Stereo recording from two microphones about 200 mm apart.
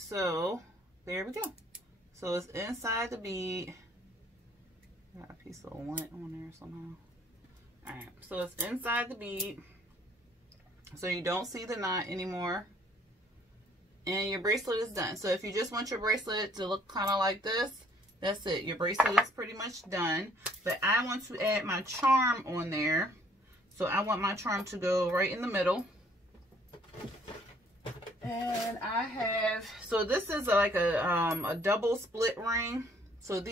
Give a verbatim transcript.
So there we go. So it's inside the bead. Got a piece of lint on there somehow. Alright, so it's inside the bead. So you don't see the knot anymore. And your bracelet is done. So if you just want your bracelet to look kind of like this, that's it. Your bracelet is pretty much done. But I want to add my charm on there. So I want my charm to go right in the middle. And I have, so this is like a, um, a double split ring. So these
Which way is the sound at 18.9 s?
5° right (ahead or behind).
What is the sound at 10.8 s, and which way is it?
Speech, 15° right (ahead or behind).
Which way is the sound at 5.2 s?
15° right (ahead or behind).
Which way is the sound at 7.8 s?
5° right (ahead or behind).